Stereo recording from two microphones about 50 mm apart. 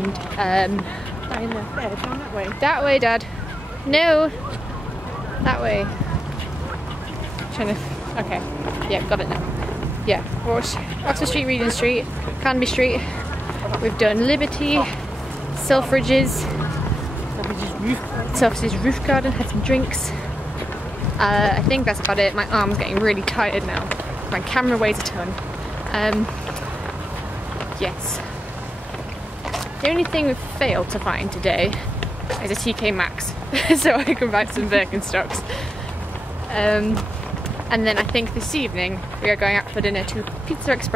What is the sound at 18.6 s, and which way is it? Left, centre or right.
Speech, centre.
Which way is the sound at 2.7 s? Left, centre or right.
Centre.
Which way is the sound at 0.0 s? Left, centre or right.
Centre.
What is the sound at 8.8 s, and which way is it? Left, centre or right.
Speech, centre.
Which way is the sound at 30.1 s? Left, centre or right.
Centre.